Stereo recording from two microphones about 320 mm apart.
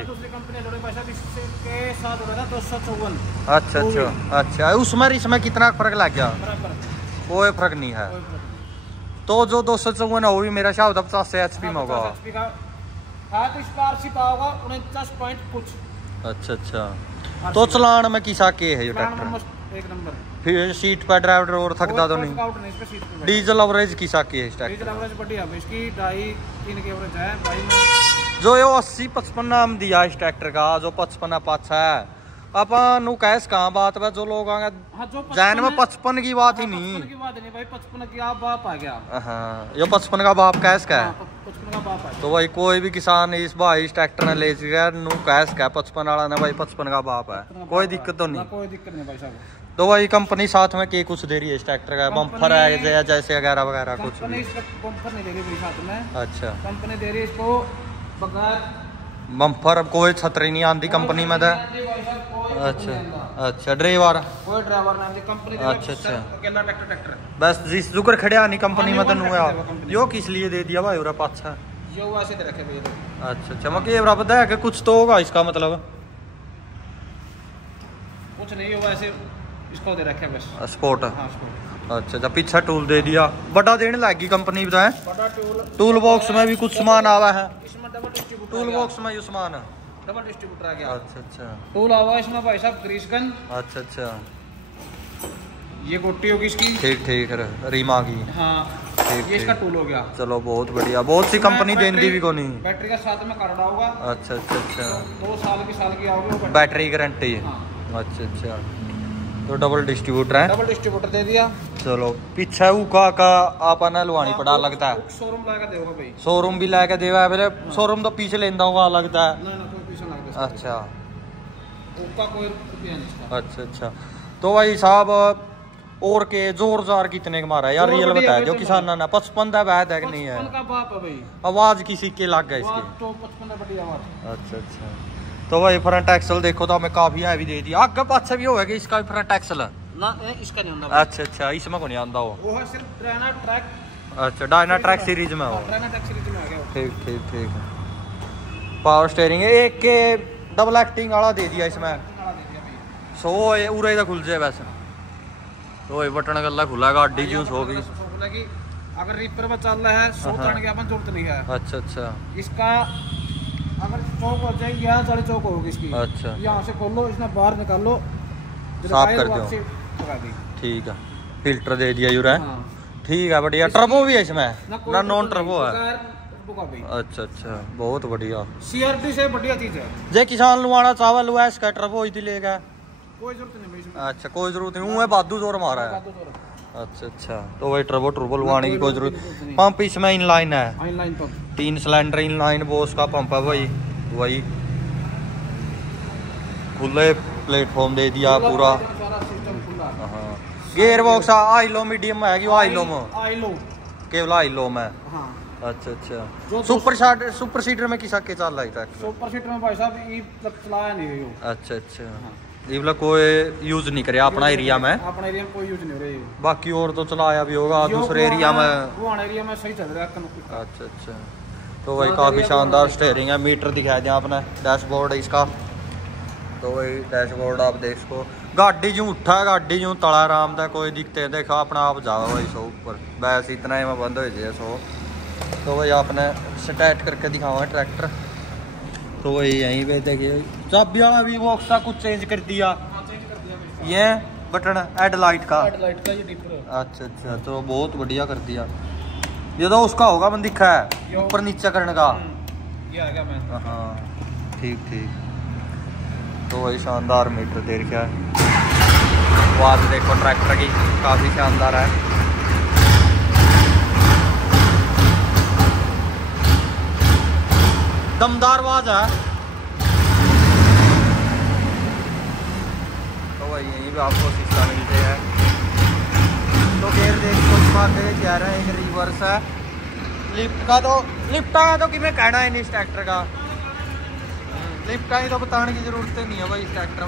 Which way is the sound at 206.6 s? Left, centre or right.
Centre.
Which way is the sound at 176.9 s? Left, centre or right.
Centre.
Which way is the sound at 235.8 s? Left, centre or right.
Centre.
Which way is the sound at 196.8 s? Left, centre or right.
Centre.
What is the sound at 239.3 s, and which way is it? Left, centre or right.
A man's voice, centre.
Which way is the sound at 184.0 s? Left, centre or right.
Centre.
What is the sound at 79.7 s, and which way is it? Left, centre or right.
Speech, right.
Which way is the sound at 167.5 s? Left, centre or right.
Left.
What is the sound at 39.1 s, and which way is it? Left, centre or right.
Speech, centre.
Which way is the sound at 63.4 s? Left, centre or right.
Centre.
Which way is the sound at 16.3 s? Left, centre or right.
Centre.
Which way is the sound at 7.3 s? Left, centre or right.
Centre.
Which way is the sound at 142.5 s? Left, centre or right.
Right.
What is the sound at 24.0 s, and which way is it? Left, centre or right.
Speech, centre.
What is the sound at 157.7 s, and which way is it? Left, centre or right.
Speech, right.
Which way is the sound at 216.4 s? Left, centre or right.
Centre.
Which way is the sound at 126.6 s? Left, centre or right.
Centre.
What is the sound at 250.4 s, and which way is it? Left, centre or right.
Speech, right.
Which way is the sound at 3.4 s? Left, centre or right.
Centre.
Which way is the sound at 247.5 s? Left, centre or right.
Centre.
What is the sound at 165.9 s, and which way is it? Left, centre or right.
Speech, centre.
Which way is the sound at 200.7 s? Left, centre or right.
Centre.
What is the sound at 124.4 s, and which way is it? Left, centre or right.
A man's voice, centre.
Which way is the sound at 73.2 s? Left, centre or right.
Centre.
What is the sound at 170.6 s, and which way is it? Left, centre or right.
A man's voice, centre.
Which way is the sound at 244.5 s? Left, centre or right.
Centre.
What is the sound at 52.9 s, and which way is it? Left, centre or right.
A man's voice, right.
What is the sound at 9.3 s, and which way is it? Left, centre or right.
Speech, centre.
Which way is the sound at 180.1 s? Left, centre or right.
Centre.